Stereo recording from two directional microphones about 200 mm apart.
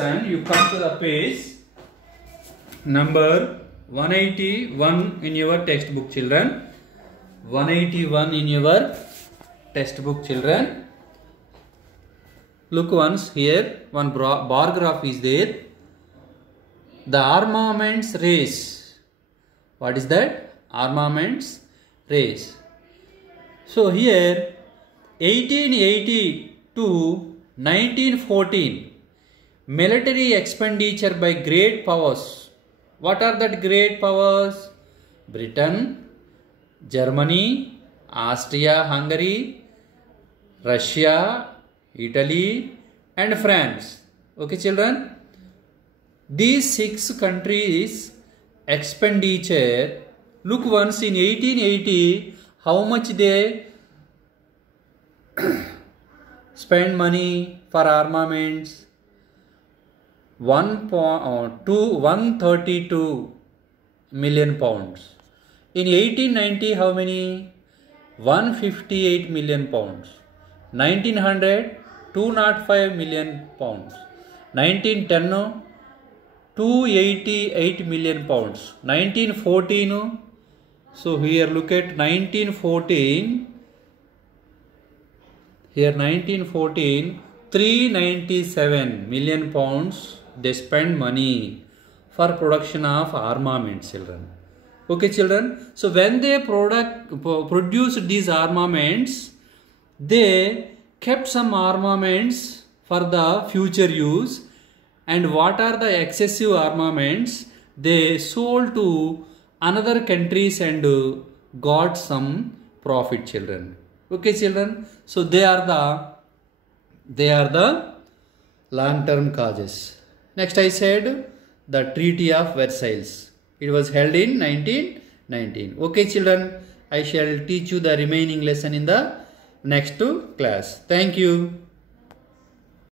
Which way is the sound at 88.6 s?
25° right (ahead or behind).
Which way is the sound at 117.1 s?
30° right (ahead or behind).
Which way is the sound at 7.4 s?
45° left (ahead or behind).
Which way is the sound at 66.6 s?
20° right (ahead or behind).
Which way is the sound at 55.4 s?
25° right (ahead or behind).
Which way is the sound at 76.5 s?
25° right (ahead or behind).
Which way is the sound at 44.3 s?
20° right (ahead or behind).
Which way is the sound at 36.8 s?
20° right (ahead or behind).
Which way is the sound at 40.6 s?
20° right (ahead or behind).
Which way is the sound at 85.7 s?
25° right (ahead or behind).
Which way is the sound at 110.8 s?
30° right (ahead or behind).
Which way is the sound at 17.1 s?
20° right (ahead or behind).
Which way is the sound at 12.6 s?
25° right (ahead or behind).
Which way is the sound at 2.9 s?
55° left (ahead or behind).